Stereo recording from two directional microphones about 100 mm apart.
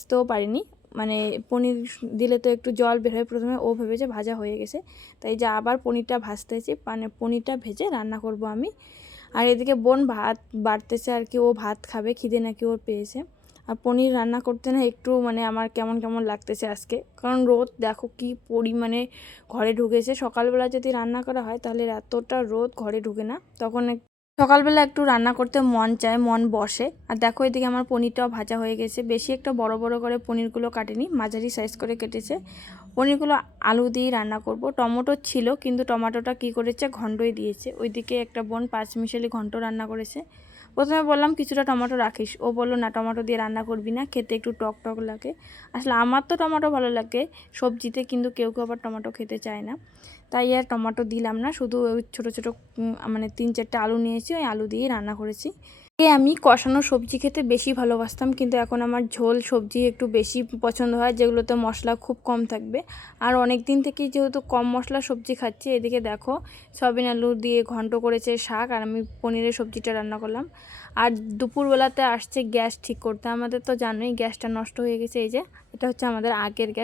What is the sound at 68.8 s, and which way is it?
Speech, 20° left (ahead or behind).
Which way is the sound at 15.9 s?
15° left (ahead or behind).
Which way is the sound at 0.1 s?
35° left (ahead or behind).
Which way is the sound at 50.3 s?
35° left (ahead or behind).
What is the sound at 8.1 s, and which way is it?
A woman's voice, 30° left (ahead or behind).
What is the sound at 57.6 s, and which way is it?
Speech, 25° left (ahead or behind).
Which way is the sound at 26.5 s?
25° left (ahead or behind).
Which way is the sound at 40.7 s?
25° left (ahead or behind).